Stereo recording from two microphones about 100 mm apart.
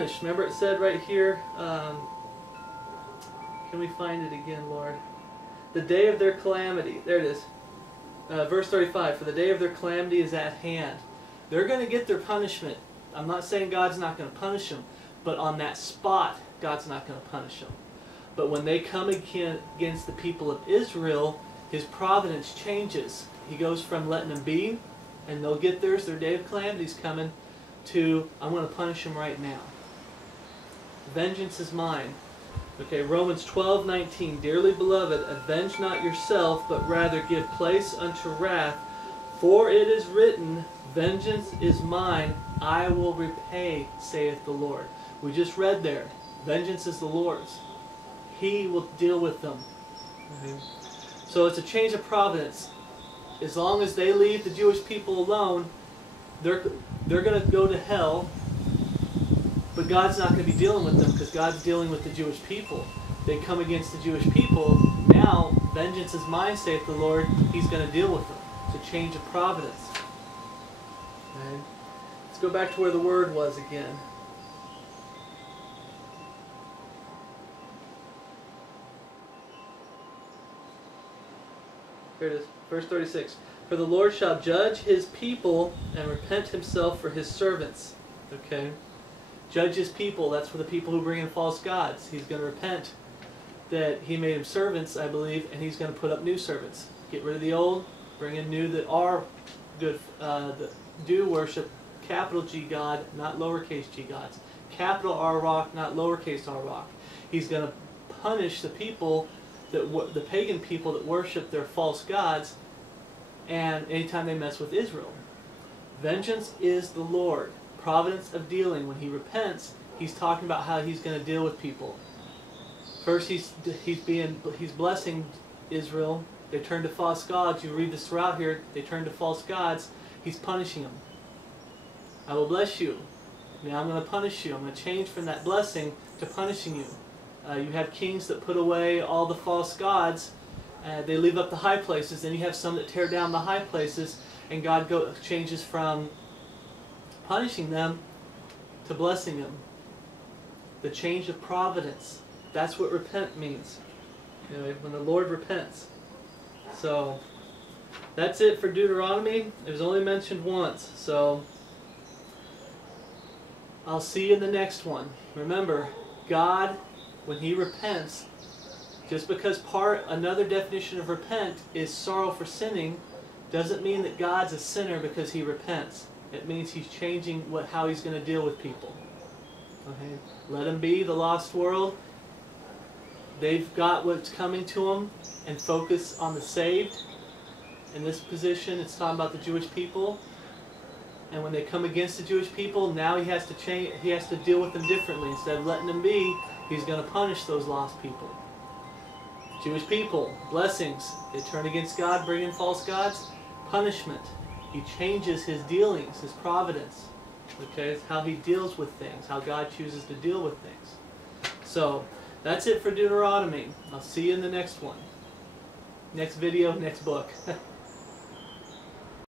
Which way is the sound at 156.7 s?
5° right (ahead or behind).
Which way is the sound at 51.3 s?
5° right (ahead or behind).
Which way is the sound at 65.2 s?
5° right (ahead or behind).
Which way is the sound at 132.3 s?
10° right (ahead or behind).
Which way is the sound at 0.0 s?
5° right (ahead or behind).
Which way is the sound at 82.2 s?
10° right (ahead or behind).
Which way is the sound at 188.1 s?
5° right (ahead or behind).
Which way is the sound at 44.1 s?
10° right (ahead or behind).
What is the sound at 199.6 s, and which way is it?
Speech, 5° right (ahead or behind).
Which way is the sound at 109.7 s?
10° right (ahead or behind).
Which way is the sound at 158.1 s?
5° right (ahead or behind).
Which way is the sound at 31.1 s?
5° right (ahead or behind).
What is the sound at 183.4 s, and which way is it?
Speech, 5° right (ahead or behind).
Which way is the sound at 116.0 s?
10° right (ahead or behind).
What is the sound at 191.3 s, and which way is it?
Speech, 10° right (ahead or behind).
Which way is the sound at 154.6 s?
10° right (ahead or behind).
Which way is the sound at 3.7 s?
10° right (ahead or behind).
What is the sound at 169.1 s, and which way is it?
Speech, 5° right (ahead or behind).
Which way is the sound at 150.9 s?
5° right (ahead or behind).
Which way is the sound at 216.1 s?
10° right (ahead or behind).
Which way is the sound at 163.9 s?
5° right (ahead or behind).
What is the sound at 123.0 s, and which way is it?
Speech, 5° right (ahead or behind).